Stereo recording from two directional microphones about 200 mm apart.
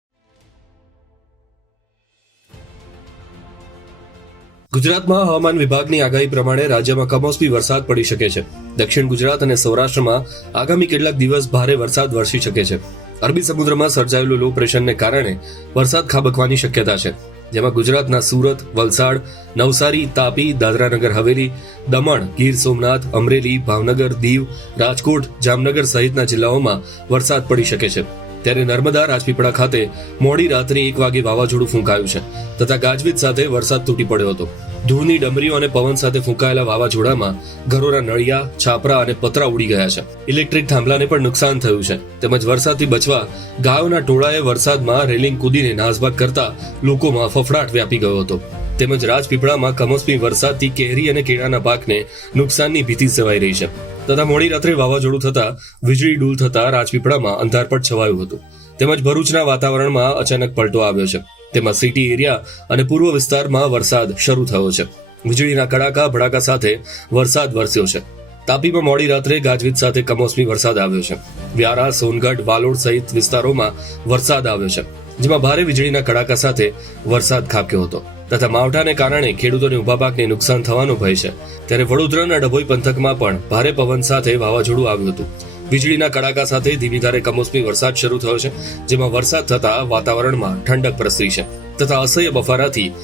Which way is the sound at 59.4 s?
10° right (ahead or behind).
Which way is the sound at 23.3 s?
15° right (ahead or behind).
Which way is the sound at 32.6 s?
20° right (ahead or behind).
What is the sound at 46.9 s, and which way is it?
Speech, 15° right (ahead or behind).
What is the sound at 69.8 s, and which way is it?
Speech, 15° right (ahead or behind).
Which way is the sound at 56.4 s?
15° right (ahead or behind).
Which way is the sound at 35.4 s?
10° right (ahead or behind).